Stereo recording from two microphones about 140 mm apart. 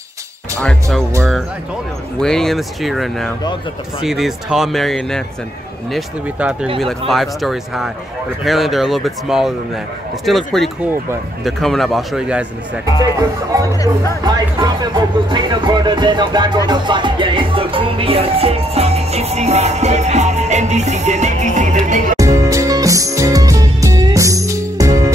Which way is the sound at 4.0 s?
Centre (ahead or behind).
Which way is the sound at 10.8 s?
15° right (ahead or behind).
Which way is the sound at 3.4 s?
35° left (ahead or behind).